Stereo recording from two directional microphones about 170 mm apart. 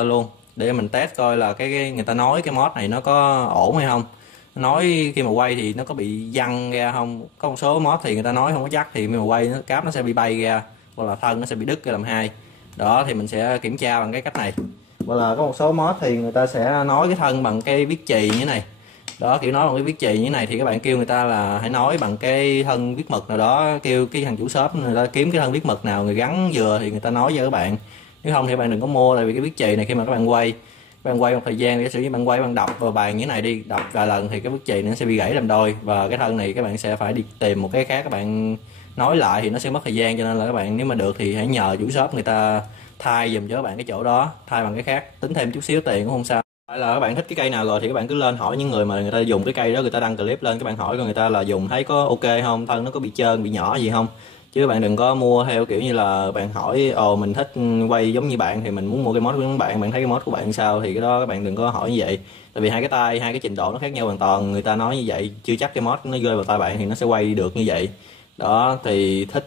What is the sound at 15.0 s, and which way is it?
Speech, 30° left (ahead or behind).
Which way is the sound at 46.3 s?
35° left (ahead or behind).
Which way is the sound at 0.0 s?
50° left (ahead or behind).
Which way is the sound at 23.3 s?
45° left (ahead or behind).